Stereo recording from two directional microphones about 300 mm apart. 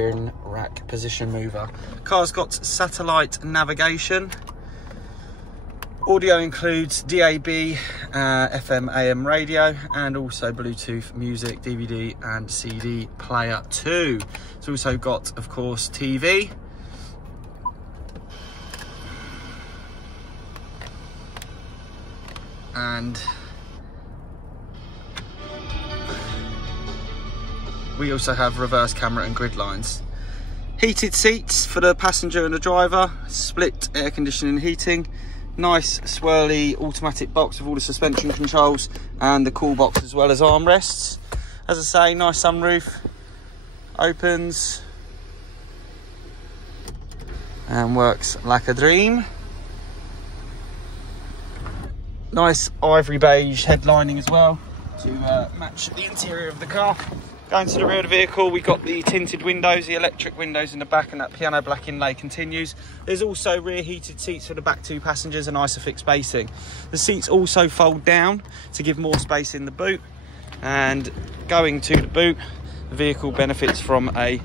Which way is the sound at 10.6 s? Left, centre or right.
Centre.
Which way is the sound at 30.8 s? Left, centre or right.
Centre.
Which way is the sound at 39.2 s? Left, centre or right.
Centre.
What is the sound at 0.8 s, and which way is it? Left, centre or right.
Speech, centre.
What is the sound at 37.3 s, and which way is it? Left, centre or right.
Speech, centre.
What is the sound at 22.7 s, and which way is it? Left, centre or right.
Speech, centre.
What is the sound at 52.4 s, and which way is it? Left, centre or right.
Speech, centre.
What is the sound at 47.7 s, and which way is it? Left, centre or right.
Speech, centre.